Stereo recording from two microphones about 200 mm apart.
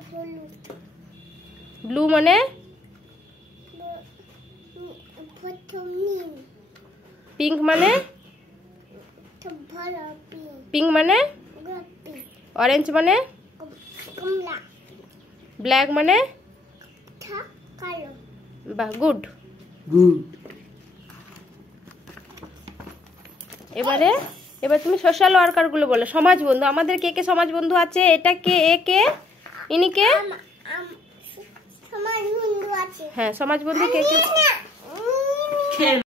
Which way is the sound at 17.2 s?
15° right (ahead or behind).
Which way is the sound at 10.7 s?
5° right (ahead or behind).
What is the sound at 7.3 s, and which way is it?
Speech, 5° right (ahead or behind).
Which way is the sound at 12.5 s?
Centre (ahead or behind).